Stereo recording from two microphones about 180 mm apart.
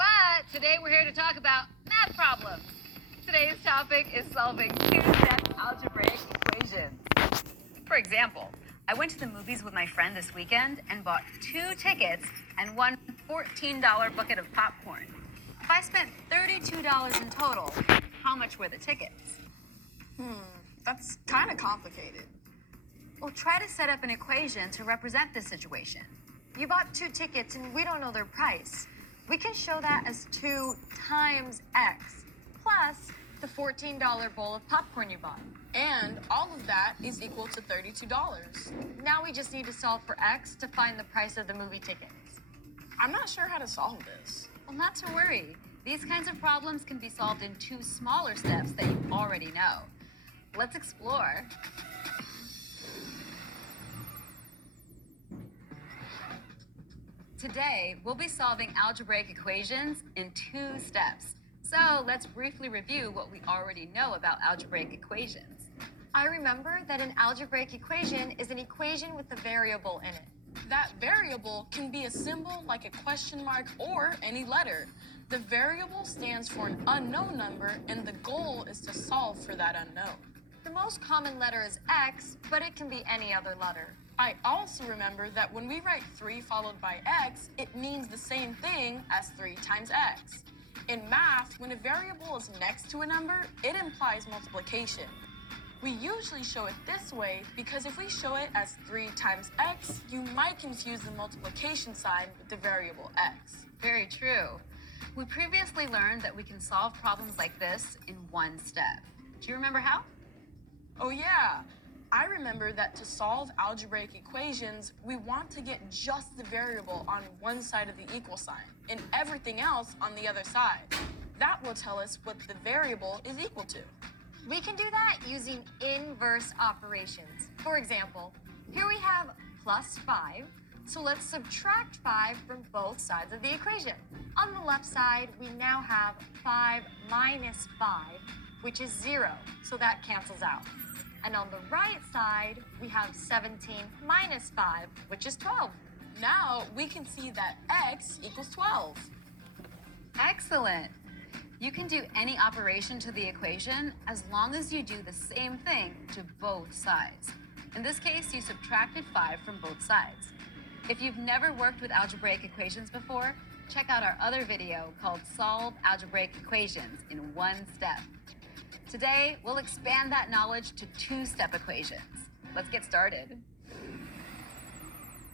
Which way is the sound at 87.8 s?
25° right (ahead or behind).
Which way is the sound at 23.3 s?
15° right (ahead or behind).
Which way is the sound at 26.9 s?
15° right (ahead or behind).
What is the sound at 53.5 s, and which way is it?
Music, 50° right (ahead or behind).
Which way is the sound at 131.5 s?
25° right (ahead or behind).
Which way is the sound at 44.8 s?
25° right (ahead or behind).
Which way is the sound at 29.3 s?
15° right (ahead or behind).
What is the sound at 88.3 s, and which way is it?
A woman's voice, 25° right (ahead or behind).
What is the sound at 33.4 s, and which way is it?
A woman's voice, 20° right (ahead or behind).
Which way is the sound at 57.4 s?
25° right (ahead or behind).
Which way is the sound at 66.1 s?
25° right (ahead or behind).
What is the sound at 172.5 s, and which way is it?
A woman's voice, 25° right (ahead or behind).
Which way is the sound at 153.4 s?
25° right (ahead or behind).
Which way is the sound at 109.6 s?
20° right (ahead or behind).